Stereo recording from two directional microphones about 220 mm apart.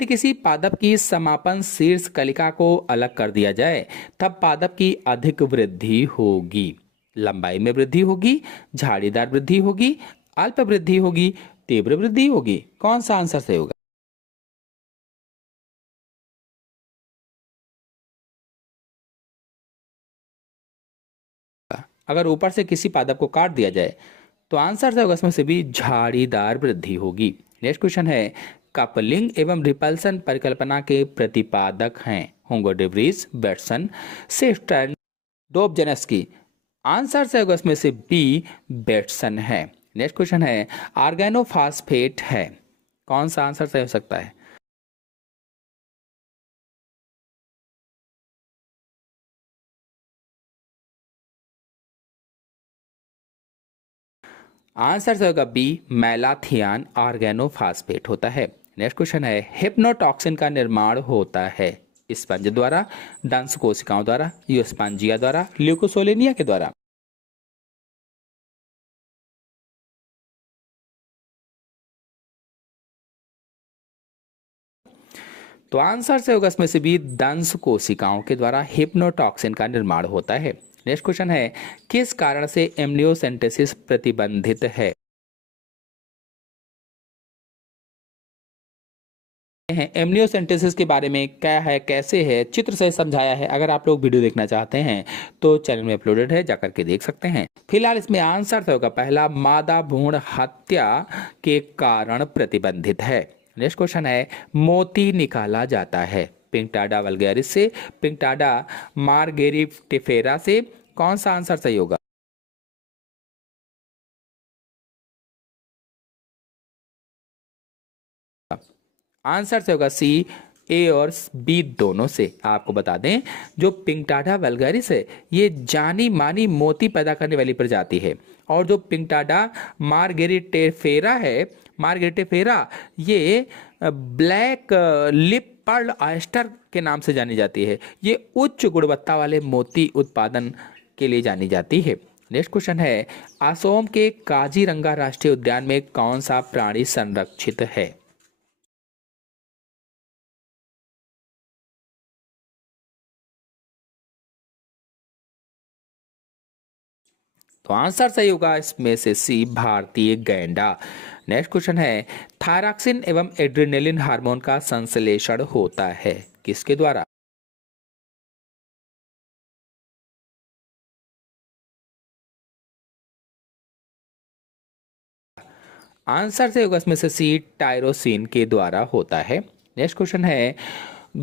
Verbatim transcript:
कि किसी पादप की समापन शीर्ष कलिका को अलग कर दिया जाए तब पादप की अधिक वृद्धि होगी, लंबाई में वृद्धि होगी, झाड़ीदार वृद्धि होगी, अल्प वृद्धि होगी, तीव्र वृद्धि होगी। कौन सा आंसर सही होगा? अगर ऊपर से किसी पादप को काट दिया जाए तो आंसर सही होगा इसमें से भी झाड़ीदार वृद्धि होगी। नेक्स्ट क्वेश्चन है, कपलिंग एवं रिपल्सन परिकल्पना के प्रतिपादक हैं हुगो डे व्रीज, बेटसन, सेस्टर्न, डोबझानस्की। आंसर सही होगा इसमें से बी बेटसन है। नेक्स्ट क्वेश्चन है, ऑर्गेनोफॉस्फेट है, कौन सा आंसर सही हो सकता है? आंसर सही होगा बी मैलाथियन ऑर्गेनोफॉस्फेट होता है। नेक्स्ट क्वेश्चन है, हिप्नोटॉक्सिन का निर्माण होता है स्पंज द्वारा, दंश कोशिकाओं द्वारा, यूस्पांजिया द्वारा, ल्यूकोसोलेनिया के द्वारा। तो आंसर से होगा इसमें से भी दंश कोशिकाओं के द्वारा हिप्नोटॉक्सिन का निर्माण होता है। नेक्स्ट क्वेश्चन है, किस कारण से एम्नियोसेंटेसिस प्रतिबंधित है? एम्नियोसेंटेसिस के बारे में क्या है, कैसे है, चित्र से समझाया है। अगर आप लोग वीडियो देखना चाहते हैं तो चैनल में अपलोडेड है, जाकर के देख सकते हैं। फिलहाल इसमें आंसर होगा पहला, मादा भ्रूण हत्या के कारण प्रतिबंधित है। नेक्स्ट क्वेश्चन है, मोती निकाला जाता है पिंकटाडा वल्गैरिस से, पिंकटाडा मार्गेरिटिफेरा से। कौन सा आंसर सही होगा? आंसर से होगा सी, ए और बी दोनों से। आपको बता दें जो पिंकटाडा वल्गैरिस है ये जानी मानी मोती पैदा करने वाली प्रजाति है, और जो पिंकटाडा मार्गेरिटिफेरा है, मार्गेरिटिफेरा ये ब्लैक लिप पर्ल ऑयस्टर के नाम से जानी जाती है। ये उच्च गुणवत्ता वाले मोती उत्पादन के लिए जानी जाती है। नेक्स्ट क्वेश्चन है, असम के काजीरंगा राष्ट्रीय उद्यान में कौन सा प्राणी संरक्षित है? तो आंसर सही होगा इसमें से सी, भारतीय गैंडा। नेक्स्ट क्वेश्चन है, थायरॉक्सिन एवं एड्रेनलिन हार्मोन का संश्लेषण होता है किसके द्वारा? आंसर से होगा इसमें से सी, टायरोसिन के द्वारा होता है। नेक्स्ट क्वेश्चन है,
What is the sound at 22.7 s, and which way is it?
Speech, 35° left (ahead or behind).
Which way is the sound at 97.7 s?
30° left (ahead or behind).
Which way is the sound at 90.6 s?
25° left (ahead or behind).